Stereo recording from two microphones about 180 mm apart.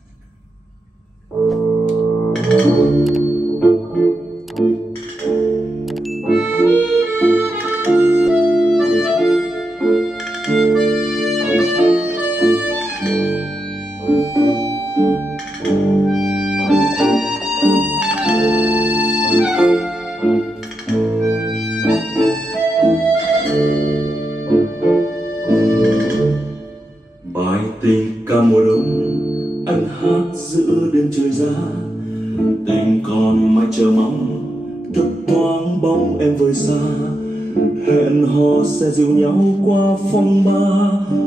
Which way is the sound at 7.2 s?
10° right (ahead or behind).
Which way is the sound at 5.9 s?
Centre (ahead or behind).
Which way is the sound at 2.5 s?
Centre (ahead or behind).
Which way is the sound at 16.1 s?
Centre (ahead or behind).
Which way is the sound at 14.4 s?
25° right (ahead or behind).